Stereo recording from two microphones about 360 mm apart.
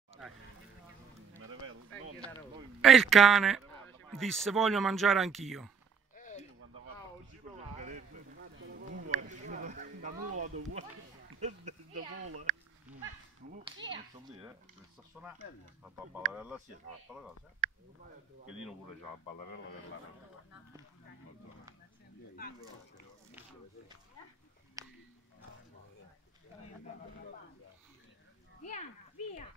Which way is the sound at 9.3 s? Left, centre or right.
Right.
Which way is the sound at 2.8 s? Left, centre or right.
Centre.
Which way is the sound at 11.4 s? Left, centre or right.
Centre.